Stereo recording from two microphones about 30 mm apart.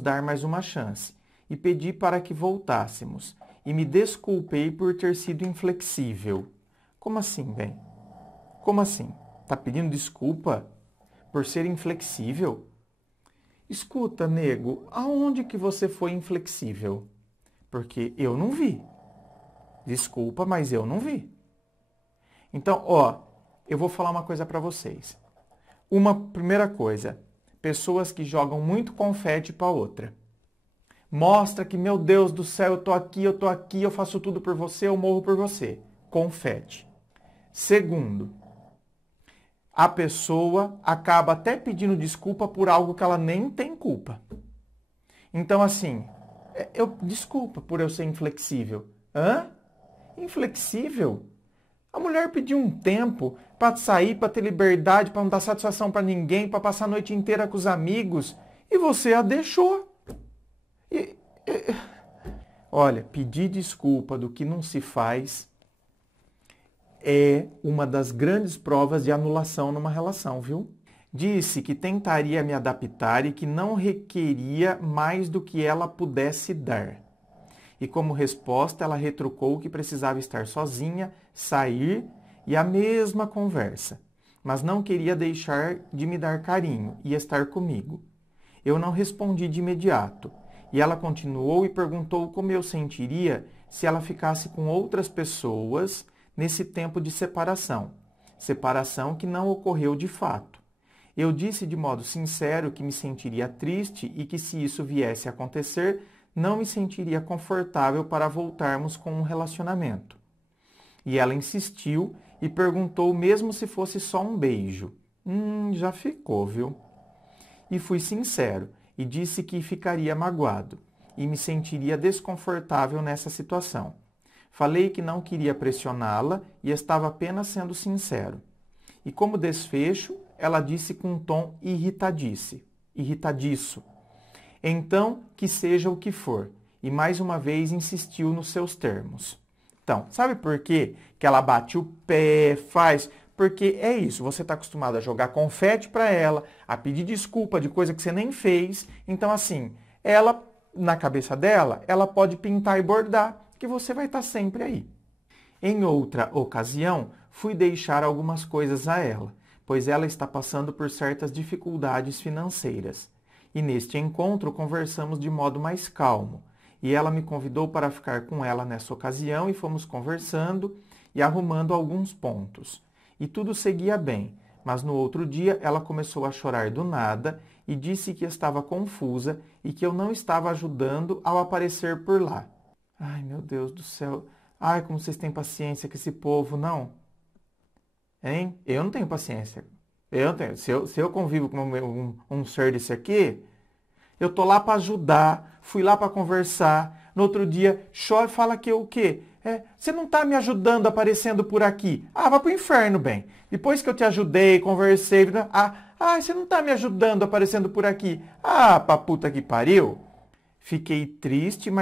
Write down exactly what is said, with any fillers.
dar mais uma chance e pedi para que voltássemos, e me desculpei por ter sido inflexível. Como assim, bem? Como assim? Tá pedindo desculpa por ser inflexível? Escuta, nego, aonde que você foi inflexível? Porque eu não vi. Desculpa, mas eu não vi. Então, ó, eu vou falar uma coisa para vocês. Uma primeira coisa, pessoas que jogam muito confete para outra. Mostra que, meu Deus do céu, eu tô aqui, eu tô aqui, eu faço tudo por você, eu morro por você. Confete. Segundo, a pessoa acaba até pedindo desculpa por algo que ela nem tem culpa. Então, assim, eu desculpa por eu ser inflexível. Hã? Inflexível? A mulher pediu um tempo para sair, para ter liberdade, para não dar satisfação para ninguém, para passar a noite inteira com os amigos, e você a deixou. E, e, olha, pedir desculpa do que não se faz é uma das grandes provas de anulação numa relação, viu? Disse que tentaria me adaptar e que não requeria mais do que ela pudesse dar. E como resposta, ela retrucou que precisava estar sozinha, sair e a mesma conversa, mas não queria deixar de me dar carinho e estar comigo. Eu não respondi de imediato. E ela continuou e perguntou como eu sentiria se ela ficasse com outras pessoas nesse tempo de separação. Separação que não ocorreu de fato. Eu disse de modo sincero que me sentiria triste e que se isso viesse a acontecer, não me sentiria confortável para voltarmos com um relacionamento. E ela insistiu e perguntou mesmo se fosse só um beijo. Hum, já ficou, viu? E fui sincero. E disse que ficaria magoado e me sentiria desconfortável nessa situação. Falei que não queria pressioná-la e estava apenas sendo sincero. E como desfecho, ela disse com um tom irritadice, irritadiço. Então, que seja o que for. E mais uma vez insistiu nos seus termos. Então, sabe por quê que ela bate o pé, faz... Porque é isso, você está acostumado a jogar confete para ela, a pedir desculpa de coisa que você nem fez. Então, assim, ela, na cabeça dela, ela pode pintar e bordar, que você vai estar sempre aí. Em outra ocasião, fui deixar algumas coisas a ela, pois ela está passando por certas dificuldades financeiras. E neste encontro, conversamos de modo mais calmo. E ela me convidou para ficar com ela nessa ocasião e fomos conversando e arrumando alguns pontos. E tudo seguia bem, mas no outro dia ela começou a chorar do nada e disse que estava confusa e que eu não estava ajudando ao aparecer por lá. Ai, meu Deus do céu. Ai, como vocês têm paciência com esse povo, não? Hein? Eu não tenho paciência. Eu não tenho. Se eu, se eu convivo com um, um ser desse aqui, eu tô lá para ajudar, fui lá para conversar. No outro dia, chora e fala que eu o quê? É, você não está me ajudando aparecendo por aqui. Ah, vai pro inferno, bem. Depois que eu te ajudei, conversei... Ah, ah você não está me ajudando aparecendo por aqui. Ah, pra puta que pariu. Fiquei triste, mas...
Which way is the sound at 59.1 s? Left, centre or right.
Centre.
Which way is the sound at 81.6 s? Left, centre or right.
Centre.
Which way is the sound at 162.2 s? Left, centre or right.
Centre.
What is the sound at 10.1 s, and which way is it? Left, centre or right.
Speech, centre.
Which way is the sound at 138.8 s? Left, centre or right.
Centre.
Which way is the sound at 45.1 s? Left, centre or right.
Centre.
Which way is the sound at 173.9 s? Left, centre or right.
Centre.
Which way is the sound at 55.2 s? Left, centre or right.
Right.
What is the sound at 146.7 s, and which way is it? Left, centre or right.
Speech, centre.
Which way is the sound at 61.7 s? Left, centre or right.
Centre.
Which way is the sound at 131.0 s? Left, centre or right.
Centre.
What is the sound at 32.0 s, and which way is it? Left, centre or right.
A woman's voice, centre.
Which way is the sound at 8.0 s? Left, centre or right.
Centre.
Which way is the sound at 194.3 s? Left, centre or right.
Centre.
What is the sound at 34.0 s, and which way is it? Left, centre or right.
Speech, centre.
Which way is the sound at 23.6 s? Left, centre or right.
Centre.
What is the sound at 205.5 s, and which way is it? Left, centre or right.
A woman's voice, centre.